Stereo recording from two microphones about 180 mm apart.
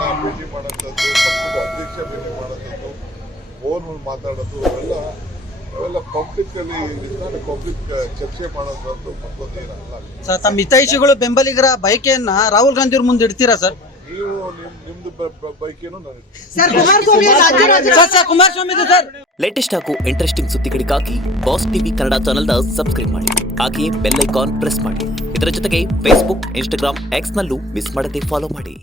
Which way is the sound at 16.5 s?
50° left (ahead or behind).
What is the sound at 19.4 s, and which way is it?
Speech, centre (ahead or behind).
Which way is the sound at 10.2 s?
20° left (ahead or behind).